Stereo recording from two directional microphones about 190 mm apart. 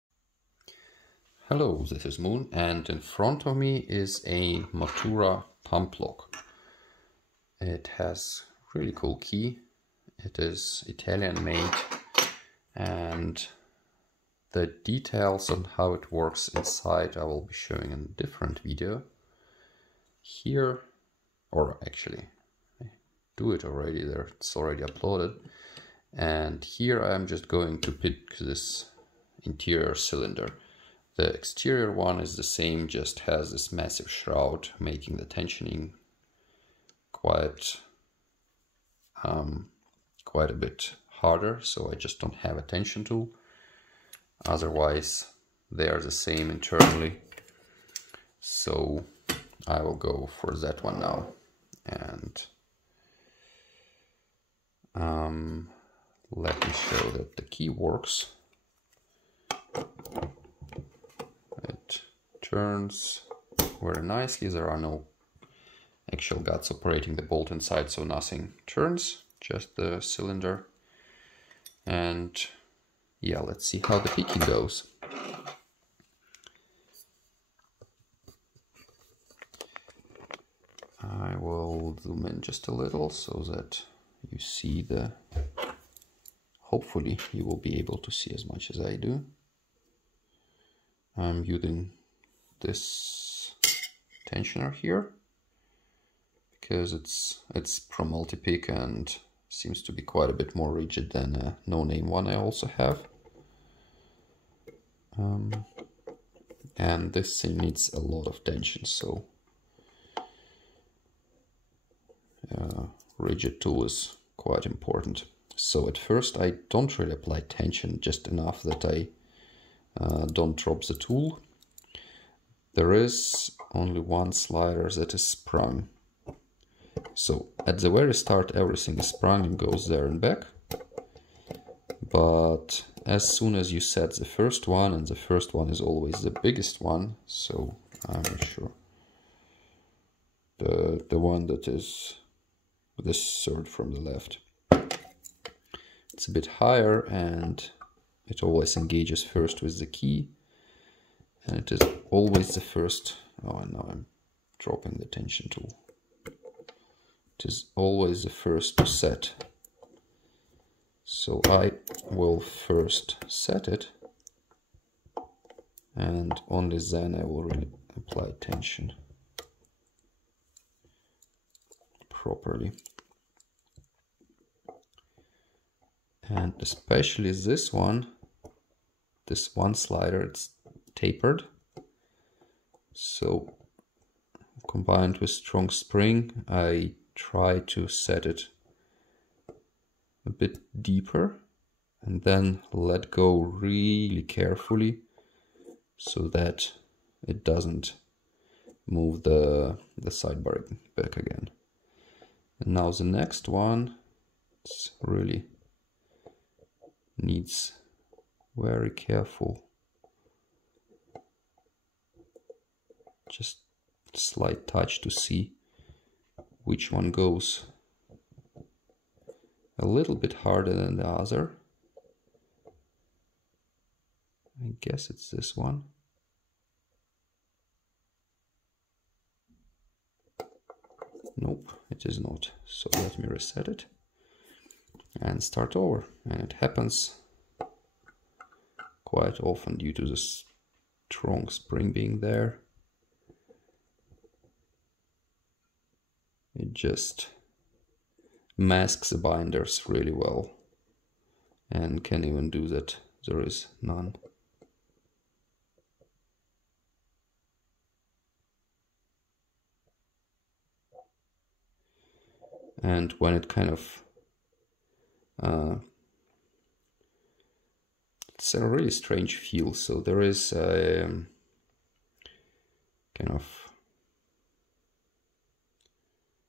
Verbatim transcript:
Hello, this is Moon, and in front of me is a Motura pump lock. It has a really cool key. It is Italian made, and the details on how it works inside I will be showing in a different video. Here, or actually I do it already there, it's already uploaded. And here I am just going to pick this interior cylinder. The exterior one is the same, just has this massive shroud, making the tensioning quite um, quite a bit harder, so I just don't have a tension tool. Otherwise they are the same internally, so I will go for that one now. And um, let me show that the key works. It turns very nicely. There are no actual guts operating the bolt inside, so nothing turns, just the cylinder. And yeah, let's see how the picking goes. I will zoom in just a little so that you see the, hopefully you will be able to see as much as I do. I'm using this tensioner here because it's it's from Multipick and seems to be quite a bit more rigid than a no-name one I also have. Um, and this thing needs a lot of tension, so a rigid tool is quite important. So at first I don't really apply tension, just enough that I Uh, don't drop the tool. There is only one slider that is sprung. So at the very start everything is sprung and goes there and back. But as soon as you set the first one, and the first one is always the biggest one, so I'm not sure. The, the one that is this third from the left. It's a bit higher and it always engages first with the key, and it is always the first, oh and now I'm dropping the tension tool. It is always the first to set. So I will first set it, and only then I will really apply tension properly. And especially this one, this one slider, it's tapered. So combined with strong spring, I try to set it a bit deeper and then let go really carefully so that it doesn't move the, the sidebar back again. And now the next one, it's really needs very careful, just slight touch to see which one goes a little bit harder than the other. I guess it's this one. Nope, it is not. So let me reset it and start over. And it happens quite often due to the strong spring being there. It just masks the binders really well and can even do that there is none. And when it kind of uh, it's a really strange feel. So there is a um, kind of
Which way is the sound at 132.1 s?
35° left (ahead or behind).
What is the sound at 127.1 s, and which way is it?
Speech, 35° left (ahead or behind).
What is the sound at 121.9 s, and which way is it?
Clicking, 30° left (ahead or behind).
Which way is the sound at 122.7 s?
30° left (ahead or behind).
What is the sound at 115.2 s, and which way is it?
Speech, 30° left (ahead or behind).